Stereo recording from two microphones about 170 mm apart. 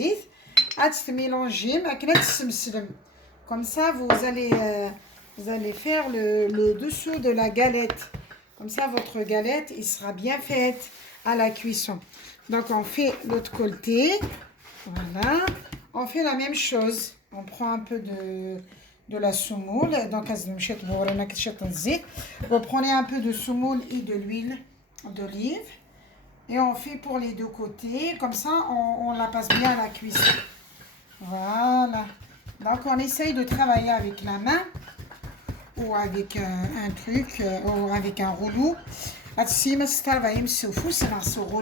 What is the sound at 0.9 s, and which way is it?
Speech, 75° left (ahead or behind).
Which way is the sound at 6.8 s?
65° left (ahead or behind).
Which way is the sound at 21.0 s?
55° left (ahead or behind).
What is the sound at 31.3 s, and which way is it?
Speech, 60° left (ahead or behind).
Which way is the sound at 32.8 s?
60° left (ahead or behind).